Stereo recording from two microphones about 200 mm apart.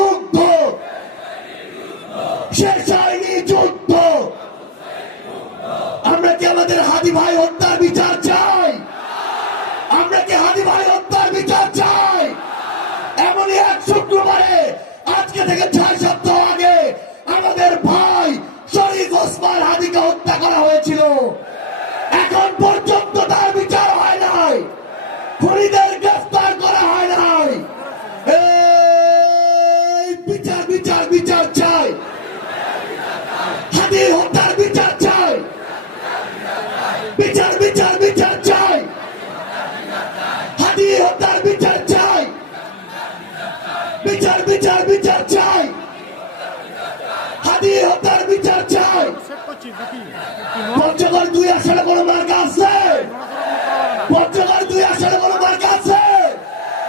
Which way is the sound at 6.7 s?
45° left (ahead or behind).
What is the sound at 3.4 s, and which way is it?
Music, 45° left (ahead or behind).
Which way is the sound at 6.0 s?
45° left (ahead or behind).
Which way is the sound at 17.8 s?
45° left (ahead or behind).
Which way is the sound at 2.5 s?
45° left (ahead or behind).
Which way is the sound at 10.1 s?
40° left (ahead or behind).